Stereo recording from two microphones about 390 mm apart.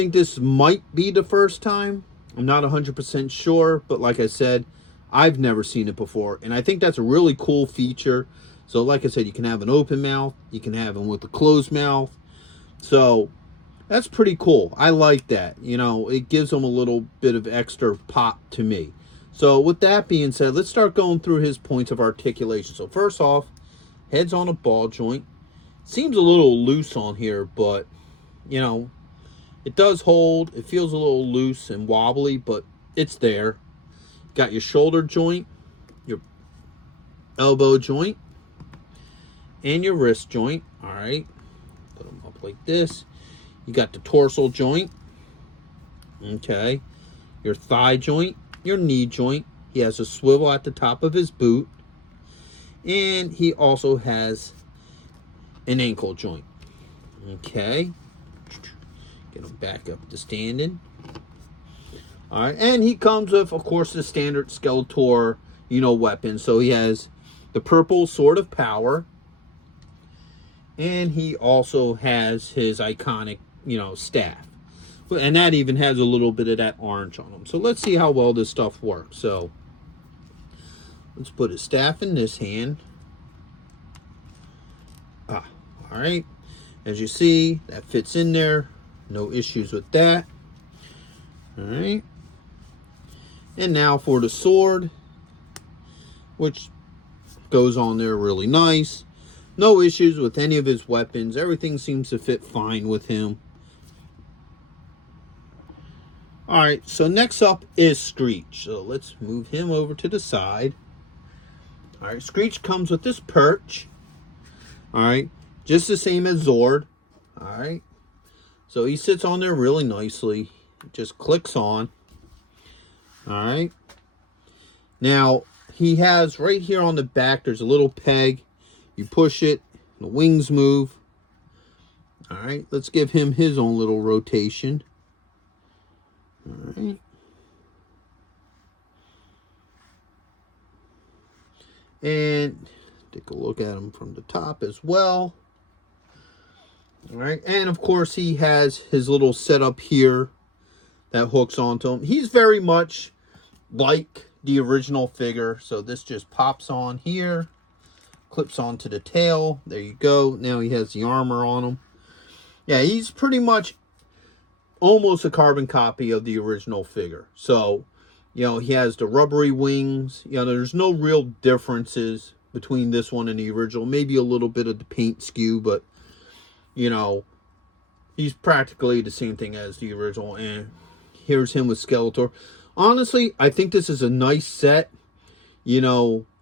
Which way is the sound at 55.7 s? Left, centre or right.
Centre.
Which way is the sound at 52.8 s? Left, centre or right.
Centre.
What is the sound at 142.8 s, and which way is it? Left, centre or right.
Speech, centre.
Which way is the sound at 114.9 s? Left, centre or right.
Centre.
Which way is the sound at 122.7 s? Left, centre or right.
Centre.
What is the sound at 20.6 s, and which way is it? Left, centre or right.
Speech, centre.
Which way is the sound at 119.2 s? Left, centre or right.
Centre.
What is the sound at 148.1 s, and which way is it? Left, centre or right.
Speech, centre.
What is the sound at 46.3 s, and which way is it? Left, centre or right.
Speech, centre.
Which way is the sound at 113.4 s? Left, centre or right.
Centre.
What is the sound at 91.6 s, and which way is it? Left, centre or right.
Speech, centre.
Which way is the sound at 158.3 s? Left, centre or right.
Centre.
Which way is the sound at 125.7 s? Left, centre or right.
Centre.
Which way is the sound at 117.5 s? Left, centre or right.
Centre.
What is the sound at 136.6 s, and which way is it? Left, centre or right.
Speech, centre.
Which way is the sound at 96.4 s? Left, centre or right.
Centre.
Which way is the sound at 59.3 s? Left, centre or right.
Centre.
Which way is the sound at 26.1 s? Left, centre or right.
Centre.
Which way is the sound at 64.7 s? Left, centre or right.
Left.